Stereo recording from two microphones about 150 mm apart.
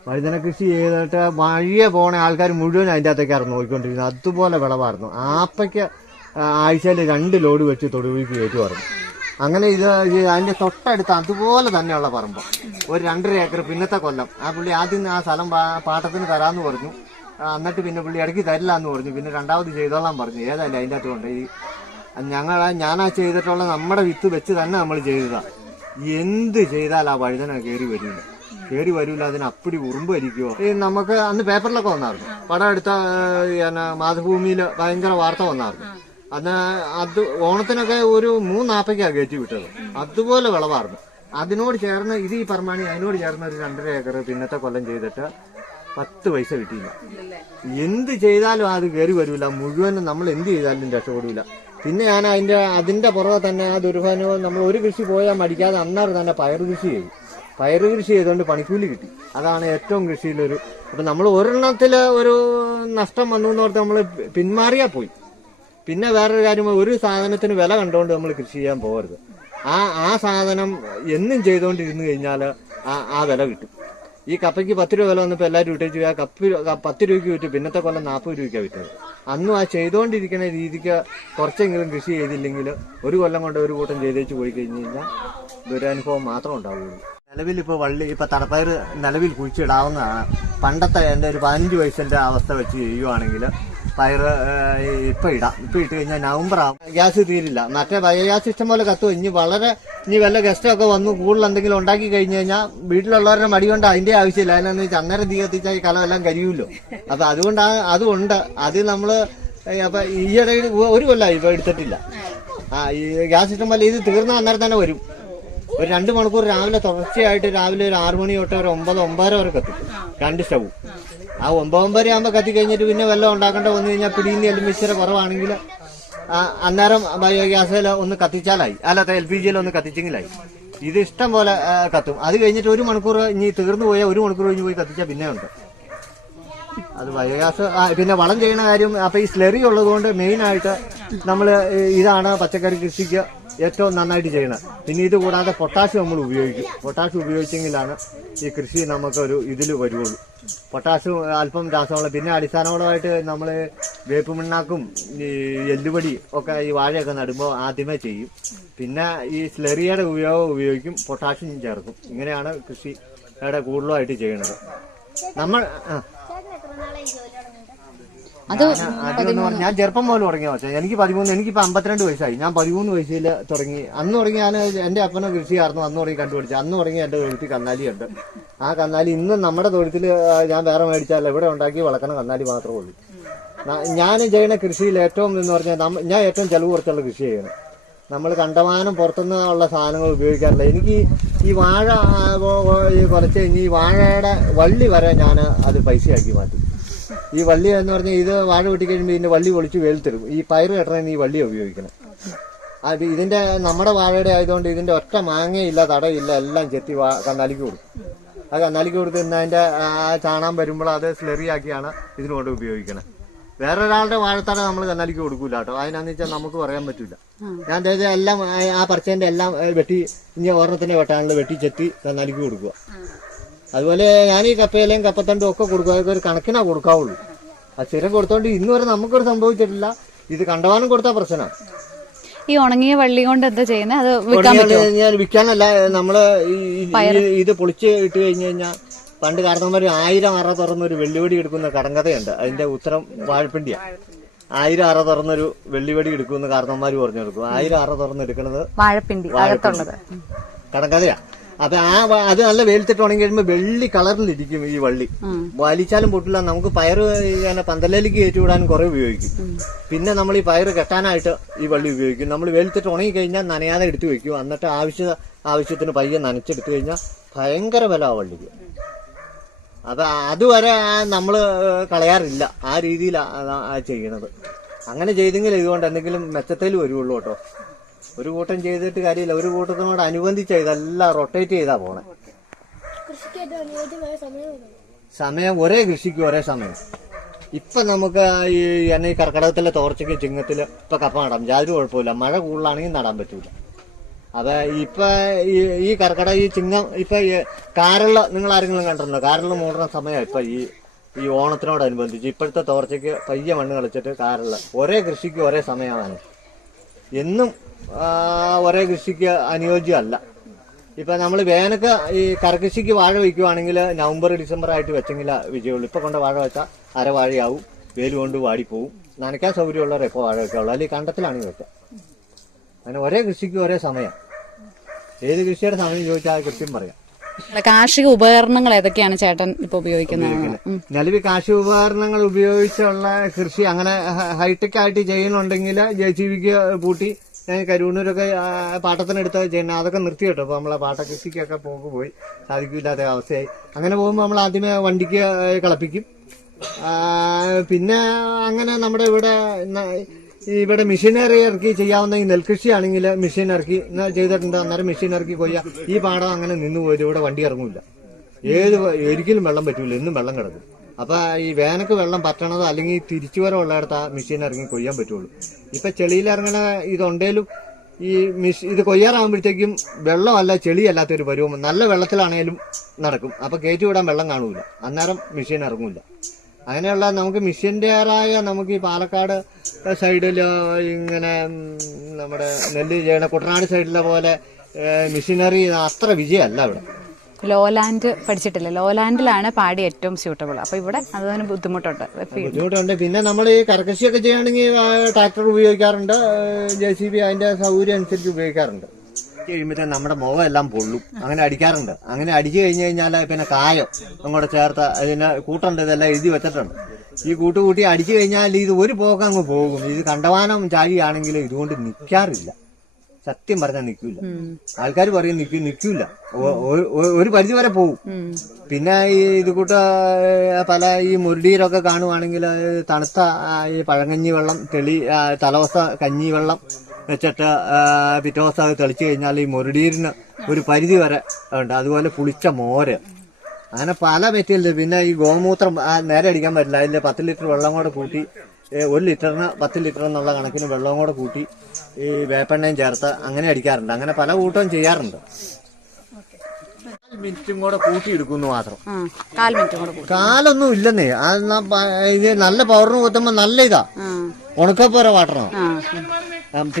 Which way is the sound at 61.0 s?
5° right (ahead or behind).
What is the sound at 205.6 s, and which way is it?
A man's voice, 40° right (ahead or behind).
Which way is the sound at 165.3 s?
15° right (ahead or behind).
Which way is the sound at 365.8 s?
25° right (ahead or behind).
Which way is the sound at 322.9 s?
70° right (ahead or behind).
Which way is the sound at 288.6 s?
90° right.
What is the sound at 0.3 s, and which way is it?
Speech, 30° right (ahead or behind).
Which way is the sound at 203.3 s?
25° right (ahead or behind).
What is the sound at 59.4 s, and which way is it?
A man's voice, 15° right (ahead or behind).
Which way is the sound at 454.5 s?
45° right (ahead or behind).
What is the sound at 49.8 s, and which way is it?
Speech, 25° right (ahead or behind).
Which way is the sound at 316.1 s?
55° right (ahead or behind).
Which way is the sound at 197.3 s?
30° right (ahead or behind).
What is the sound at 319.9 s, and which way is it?
Speech, 60° right (ahead or behind).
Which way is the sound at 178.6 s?
25° right (ahead or behind).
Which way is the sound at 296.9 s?
60° right (ahead or behind).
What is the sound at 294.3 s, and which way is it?
A man's voice, 70° right (ahead or behind).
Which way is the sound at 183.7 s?
30° right (ahead or behind).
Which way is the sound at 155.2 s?
10° right (ahead or behind).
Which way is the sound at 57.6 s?
30° right (ahead or behind).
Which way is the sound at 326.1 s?
25° right (ahead or behind).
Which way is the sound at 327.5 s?
55° right (ahead or behind).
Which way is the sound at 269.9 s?
30° right (ahead or behind).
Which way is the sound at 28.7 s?
15° right (ahead or behind).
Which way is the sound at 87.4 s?
20° right (ahead or behind).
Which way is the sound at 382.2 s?
20° right (ahead or behind).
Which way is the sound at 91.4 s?
20° right (ahead or behind).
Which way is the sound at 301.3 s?
60° right (ahead or behind).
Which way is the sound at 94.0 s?
20° right (ahead or behind).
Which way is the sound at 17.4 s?
10° right (ahead or behind).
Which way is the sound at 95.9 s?
20° right (ahead or behind).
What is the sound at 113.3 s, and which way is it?
Speech, 20° right (ahead or behind).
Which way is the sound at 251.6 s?
40° right (ahead or behind).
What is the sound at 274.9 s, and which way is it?
A man's voice, 35° right (ahead or behind).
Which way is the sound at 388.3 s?
40° right (ahead or behind).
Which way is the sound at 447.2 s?
40° left (ahead or behind).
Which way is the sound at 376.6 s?
25° right (ahead or behind).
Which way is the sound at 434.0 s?
20° right (ahead or behind).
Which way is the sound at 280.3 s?
60° right (ahead or behind).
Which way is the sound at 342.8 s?
30° right (ahead or behind).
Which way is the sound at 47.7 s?
10° left (ahead or behind).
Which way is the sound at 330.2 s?
25° right (ahead or behind).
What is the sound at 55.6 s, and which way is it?
Speech, 30° right (ahead or behind).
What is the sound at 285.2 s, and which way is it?
A man's voice, 30° right (ahead or behind).